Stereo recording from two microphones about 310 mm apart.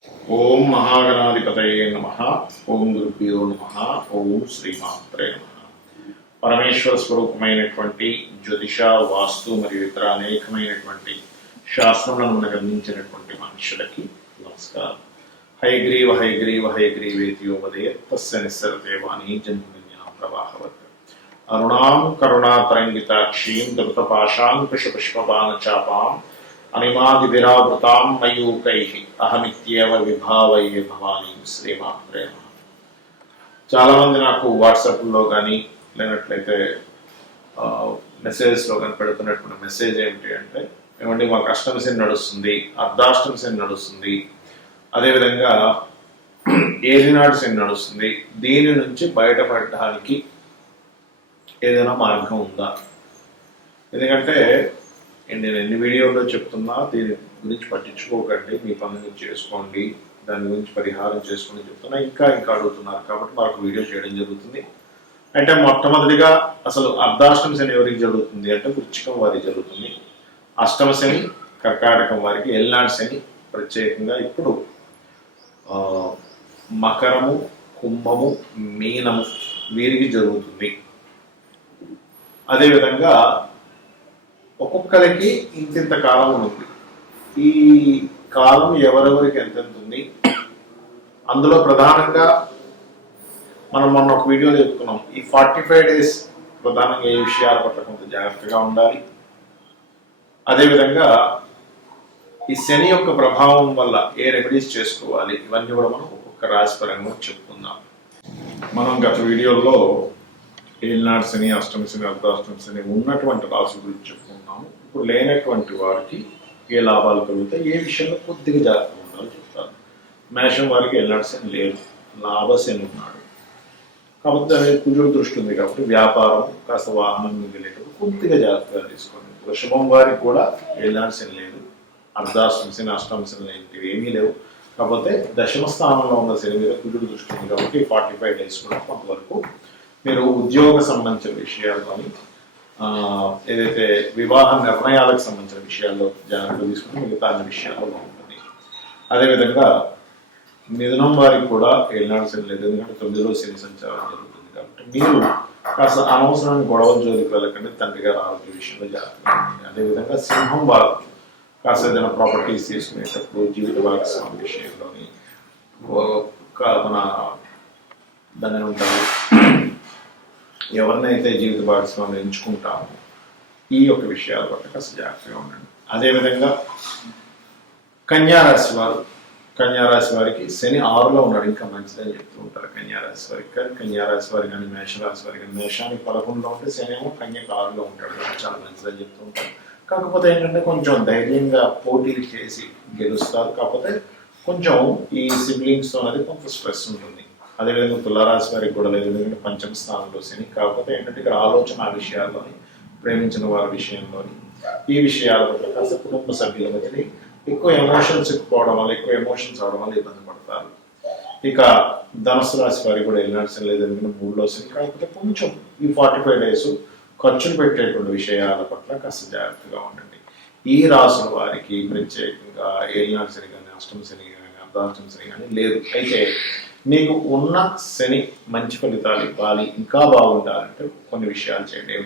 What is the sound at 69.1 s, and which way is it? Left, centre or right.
Speech, left.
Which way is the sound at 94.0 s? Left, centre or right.
Centre.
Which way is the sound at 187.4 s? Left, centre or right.
Left.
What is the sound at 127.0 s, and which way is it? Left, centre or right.
Speech, left.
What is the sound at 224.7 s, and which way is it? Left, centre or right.
A man's voice, centre.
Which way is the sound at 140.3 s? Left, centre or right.
Left.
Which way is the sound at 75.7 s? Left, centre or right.
Left.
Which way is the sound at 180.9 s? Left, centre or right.
Left.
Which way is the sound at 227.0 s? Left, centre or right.
Left.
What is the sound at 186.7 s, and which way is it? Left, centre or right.
Speech, centre.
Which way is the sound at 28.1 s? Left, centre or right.
Centre.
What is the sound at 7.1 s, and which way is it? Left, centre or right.
Speech, left.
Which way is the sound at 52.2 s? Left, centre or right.
Left.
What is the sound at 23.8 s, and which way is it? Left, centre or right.
A man's voice, left.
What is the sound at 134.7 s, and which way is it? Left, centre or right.
Speech, left.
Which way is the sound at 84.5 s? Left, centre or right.
Left.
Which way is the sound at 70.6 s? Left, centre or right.
Centre.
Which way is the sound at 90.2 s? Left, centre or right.
Centre.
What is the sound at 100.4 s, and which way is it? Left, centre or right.
Speech, centre.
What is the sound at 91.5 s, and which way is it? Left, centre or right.
Speech, centre.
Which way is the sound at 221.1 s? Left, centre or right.
Left.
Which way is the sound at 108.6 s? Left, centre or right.
Centre.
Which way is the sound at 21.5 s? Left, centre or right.
Centre.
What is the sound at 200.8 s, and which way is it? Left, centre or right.
Speech, centre.